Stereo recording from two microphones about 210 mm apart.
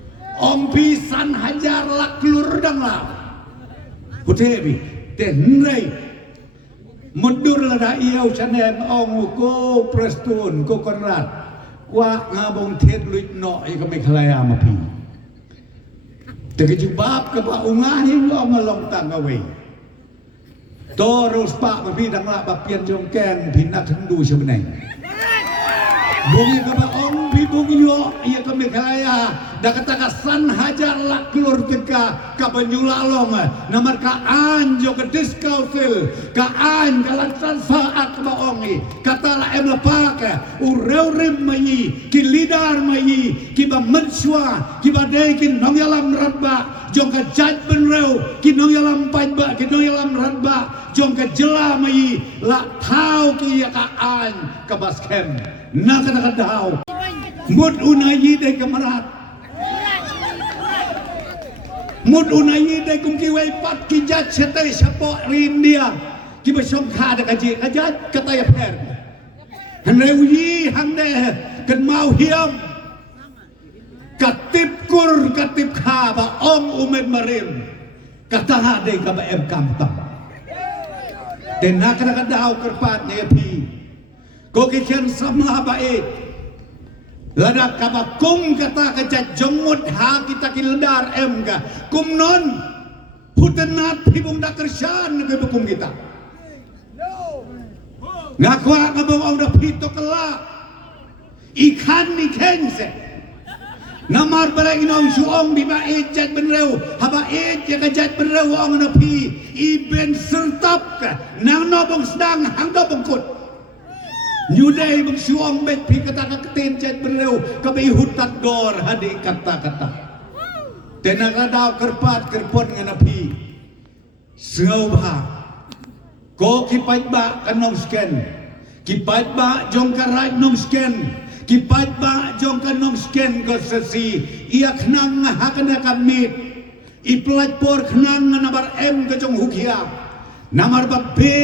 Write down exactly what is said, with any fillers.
Om pisan hajar laklur dang lah. Putih bi, tenai. Mundur lada iau canem ong ko prestun ko konrad. Wah ngabong tet luit no i kami kelaya mapi. Terkejubab ke pak ungah hingga ngelong tanggawe. Terus pak mapi dang lah bapian jongkeng pinak hendu sebenarnya. Bungi ke pak ong pi bungi yo ia kami kelaya. Dah kata san hajar laklur teka ka Banyulalong namar ka anjo ke diskausil ka an galaksan saat ka baongi kata la em lepak ureu rim mayi ki lidar mayi ki ba mensua ki ba dei ki nong yalam radba jong ka jaj benreu ki nong yalam pajba ki nong yalam radba jong ka jela mayi la tau ki ka an ka baskem na kata kadau mud unayi dei kamarat mud unayi dei kum ki wei pat ki jaj sete sapo rindia ki besong kha de kaji kajaj kata ya per haneu yi hang de kan mau hiam katip kur katip kha ba ong umet marim kata ha de ka ba em kampang den na kana kadau kerpat ne pi ko ki chen samla bae lada kaba kum kata kajat jomut ha kita ki ledar em ka kum non hutenat hibung da kersan ke kum kita ngakwa ngabong au da pito kala ikan ni kense namar barang inong suong di ba ejat benreu haba ejat kajat benreu ong na pi iben sertap ka nang nobong sedang hang do bengkut nyudai bengsuong bet pi kata ketin jet bereu kabe hutat dor hadi kata-kata tenang radau kerpat kerpon nganapi sengau ba ko kipat ba kanong sken kipat ba jong karai nong sken kipat ba jong kanong sken ko sesi ia kenang hakana kamit iplat por kenang nabar em ke jong hukia namar ba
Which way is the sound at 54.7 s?
45° right (ahead or behind).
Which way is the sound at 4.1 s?
25° right (ahead or behind).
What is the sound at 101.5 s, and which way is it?
A man's voice, 45° right (ahead or behind).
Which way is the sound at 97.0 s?
20° right (ahead or behind).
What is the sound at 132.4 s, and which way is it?
Heart murmur, 45° right (ahead or behind).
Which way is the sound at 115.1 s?
45° right (ahead or behind).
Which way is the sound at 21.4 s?
40° right (ahead or behind).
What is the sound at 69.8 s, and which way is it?
Speech, 45° right (ahead or behind).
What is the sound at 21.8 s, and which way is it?
A man's voice, 25° right (ahead or behind).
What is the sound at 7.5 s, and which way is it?
A man's voice, 25° right (ahead or behind).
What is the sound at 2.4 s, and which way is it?
A man's voice, 40° right (ahead or behind).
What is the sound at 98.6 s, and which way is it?
A man's voice, 45° right (ahead or behind).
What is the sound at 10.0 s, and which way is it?
A man's voice, 40° right (ahead or behind).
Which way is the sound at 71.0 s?
45° right (ahead or behind).